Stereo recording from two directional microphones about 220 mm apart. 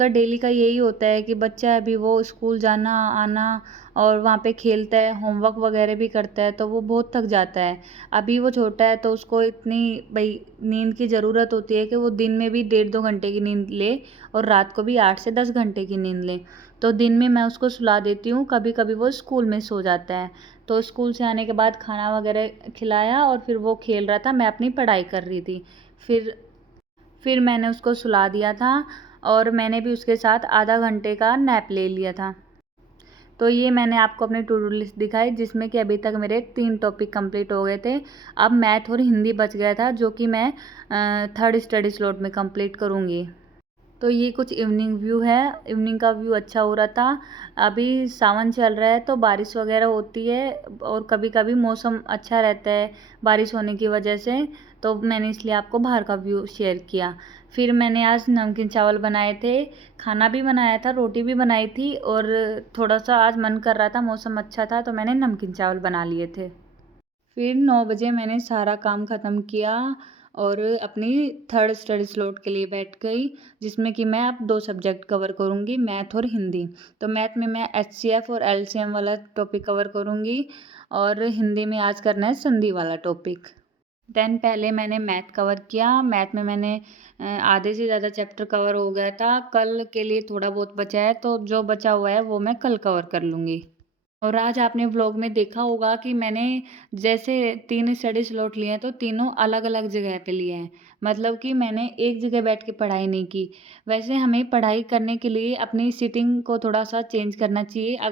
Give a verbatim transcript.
तो डेली का यही होता है कि बच्चा अभी वो स्कूल जाना आना और वहाँ पे खेलता है, होमवर्क वगैरह भी करता है, तो वो बहुत थक जाता है। अभी वो छोटा है तो उसको इतनी भाई नींद की ज़रूरत होती है कि वो दिन में भी डेढ़ दो घंटे की नींद ले और रात को भी आठ से दस घंटे की नींद ले। तो दिन में मैं उसको सुला देती हूँ, कभी कभी वो स्कूल में सो जाता है। तो स्कूल से आने के बाद खाना वगैरह खिलाया और फिर वो खेल रहा था, मैं अपनी पढ़ाई कर रही थी। फिर फिर मैंने उसको सुला दिया था और मैंने भी उसके साथ आधा घंटे का नैप ले लिया था। तो ये मैंने आपको अपनी टू डू लिस्ट दिखाई, जिसमें कि अभी तक मेरे तीन टॉपिक कंप्लीट हो गए थे। अब मैथ और हिंदी बच गया था, जो कि मैं थर्ड स्टडी स्लॉट में कंप्लीट करूँगी। तो ये कुछ इवनिंग व्यू है, इवनिंग का व्यू अच्छा हो रहा था। अभी सावन चल रहा है तो बारिश वगैरह होती है और कभी कभी मौसम अच्छा रहता है बारिश होने की वजह से, तो मैंने इसलिए आपको बाहर का व्यू शेयर किया। फिर मैंने आज नमकीन चावल बनाए थे, खाना भी बनाया था, रोटी भी बनाई थी और थोड़ा सा आज मन कर रहा था, मौसम अच्छा था तो मैंने नमकीन चावल बना लिए थे। फिर नौ बजे मैंने सारा काम ख़त्म किया और अपनी थर्ड स्टडी स्लॉट के लिए बैठ गई, जिसमें कि मैं अब दो सब्जेक्ट कवर करूँगी, मैथ और हिंदी। तो मैथ में मैं एच सी एफ और एल सी एम वाला टॉपिक कवर करूँगी और हिंदी में आज करना है संधि वाला टॉपिक। देन पहले मैंने मैथ कवर किया। मैथ में मैंने आधे से ज़्यादा चैप्टर कवर हो गया था, कल के लिए थोड़ा बहुत बचा है, तो जो बचा हुआ है वो मैं कल कवर कर लूँगी। और आज आपने व्लॉग में देखा होगा कि मैंने जैसे तीन स्टडी स्लॉट लिए हैं तो तीनों अलग अलग जगह पे लिए हैं, मतलब कि मैंने एक जगह बैठ के पढ़ाई नहीं की। वैसे हमें पढ़ाई करने के लिए अपनी सीटिंग को थोड़ा सा चेंज करना चाहिए।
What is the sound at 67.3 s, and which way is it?
A woman's voice, 30° right (ahead or behind).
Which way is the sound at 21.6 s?
20° right (ahead or behind).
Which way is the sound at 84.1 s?
35° right (ahead or behind).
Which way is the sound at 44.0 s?
20° right (ahead or behind).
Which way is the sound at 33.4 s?
15° right (ahead or behind).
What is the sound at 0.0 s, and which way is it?
A woman's voice, 35° right (ahead or behind).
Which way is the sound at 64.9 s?
15° right (ahead or behind).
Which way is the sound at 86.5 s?
35° right (ahead or behind).